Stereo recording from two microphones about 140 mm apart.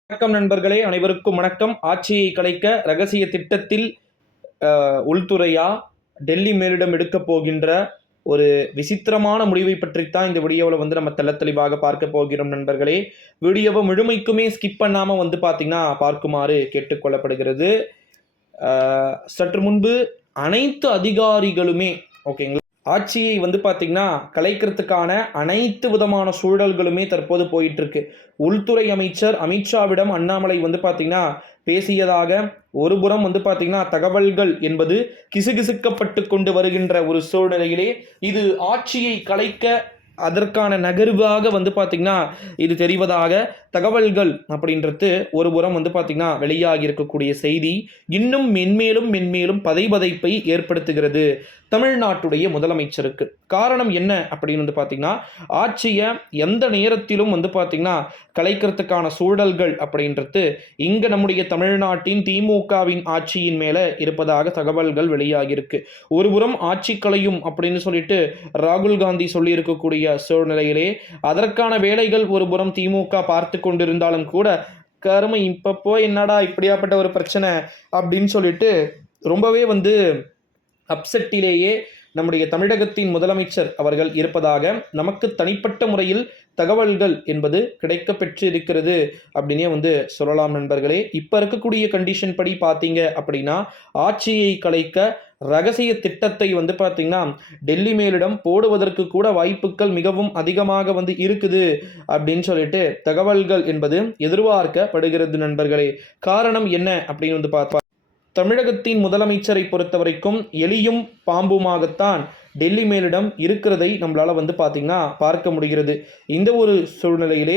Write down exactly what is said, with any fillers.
வணக்கம் நண்பர்களே, அனைவருக்கும் வணக்கம். ஆட்சியை கலைக்க ரகசிய திட்டத்தில் உள்துறையா டெல்லி மேலிடம் எடுக்கப் போகின்ற ஒரு விசித்திரமான முடிவை பற்றித்தான் இந்த வீடியோவில் வந்து நம்ம தெள்ள தெளிவாக பார்க்க போகிறோம் நண்பர்களே. வீடியோவை முழுமைக்குமே ஸ்கிப் பண்ணாமல் வந்து பார்த்திங்கன்னா பார்க்குமாறு கேட்டுக்கொள்ளப்படுகிறது. சற்று முன்பு அனைத்து அதிகாரிகளுமே ஓகேங்களா ஆட்சியை வந்து பார்த்திங்கன்னா கலைக்கிறதுக்கான அனைத்து விதமான சூழல்களுமே தற்போது போயிட்டுருக்கு. உள்துறை அமைச்சர் அமித்ஷாவிடம் அண்ணாமலை வந்து பார்த்திங்கன்னா பேசியதாக ஒரு புறம் வந்து பார்த்திங்கன்னா தகவல்கள் என்பது கிசுகிசுக்கப்பட்டு கொண்டு வருகின்ற ஒரு சூழ்நிலையிலே இது ஆட்சியை கலைக்க அதற்கான நகர்வாக வந்து பார்த்திங்கன்னா இது தெரிவதாக தகவல்கள் அப்படின்றது ஒரு புறம் வந்து பார்த்திங்கன்னா வெளியாகி இருக்கக்கூடிய செய்தி இன்னும் மென்மேலும் மென்மேலும் பதைபதைப்பை ஏற்படுத்துகிறது தமிழ்நாட்டுடைய முதலமைச்சருக்கு. காரணம் என்ன அப்படின்னு வந்து பார்த்திங்கன்னா ஆட்சியை எந்த நேரத்திலும் வந்து பார்த்திங்கன்னா கலைக்கிறதுக்கான சூழல்கள் அப்படின்றது இங்கே நம்முடைய தமிழ்நாட்டின் திமுகவின் ஆட்சியின் மேலே இருப்பதாக தகவல்கள் வெளியாகியிருக்கு. ஒரு புறம் ஆட்சி கலையும் அப்படின்னு சொல்லிட்டு ராகுல் காந்தி சொல்லி இருக்கக்கூடிய சூழ்நிலையிலே அதற்கான வேலைகள் ஒரு புறம் திமுக பார்த்து கொண்டிருந்தாலும் கூட கருமை இப்பப்போ என்னடா இப்படியாப்பட்ட ஒரு பிரச்சனை அப்படின்னு சொல்லிட்டு ரொம்பவே வந்து அப்செட்டிலேயே நம்முடைய தமிழகத்தின் முதலமைச்சர் அவர்கள் இருப்பதாக நமக்கு தனிப்பட்ட முறையில் தகவல்கள் என்பது கிடைக்க பெற்று இருக்கிறது அப்படின்னே வந்து சொல்லலாம் நண்பர்களே. இப்போ இருக்கக்கூடிய கண்டிஷன் படி பார்த்தீங்க அப்படின்னா ஆட்சியை கலைக்க ரகசிய திட்டத்தை வந்து பார்த்திங்கன்னா டெல்லி மேலிடம் போடுவதற்கு கூட வாய்ப்புகள் மிகவும் அதிகமாக வந்து இருக்குது அப்படின்னு சொல்லிட்டு தகவல்கள் என்பது எதிர்பார்க்கப்படுகிறது நண்பர்களே. காரணம் என்ன அப்படின்னு வந்து பார்த்தா தமிழகத்தின் முதலமைச்சரை பொறுத்த வரைக்கும் எலியும் பாம்புமாகத்தான் டெல்லி மேலிடம் இருக்கிறதை நம்மளால் வந்து பார்த்திங்கன்னா பார்க்க முடிகிறது. இந்த ஒரு சூழ்நிலையிலே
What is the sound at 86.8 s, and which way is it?
Speech, 30° right (ahead or behind).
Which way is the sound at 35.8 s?
15° left (ahead or behind).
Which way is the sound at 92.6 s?
20° left (ahead or behind).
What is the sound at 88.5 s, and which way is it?
Speech, 20° left (ahead or behind).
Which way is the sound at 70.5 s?
15° left (ahead or behind).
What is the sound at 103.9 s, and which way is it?
Speech, 15° left (ahead or behind).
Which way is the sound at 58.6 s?
15° left (ahead or behind).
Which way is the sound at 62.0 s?
35° right (ahead or behind).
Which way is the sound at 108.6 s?
30° right (ahead or behind).